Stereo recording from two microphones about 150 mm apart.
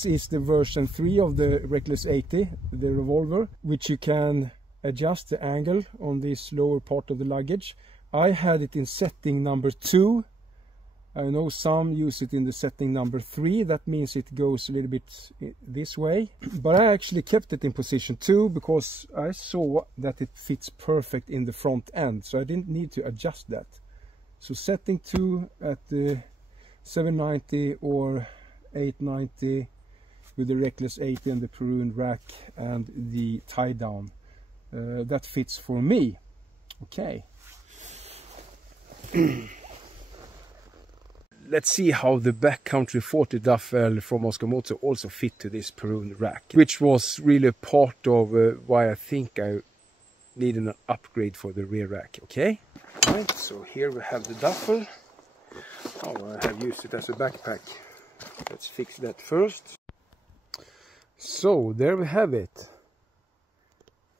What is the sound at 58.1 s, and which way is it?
Speech, 10° left (ahead or behind).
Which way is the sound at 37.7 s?
50° right (ahead or behind).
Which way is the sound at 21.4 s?
40° right (ahead or behind).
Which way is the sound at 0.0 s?
35° right (ahead or behind).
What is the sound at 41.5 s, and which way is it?
Speech, 5° right (ahead or behind).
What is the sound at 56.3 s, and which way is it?
Speech, 5° left (ahead or behind).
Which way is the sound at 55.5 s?
10° left (ahead or behind).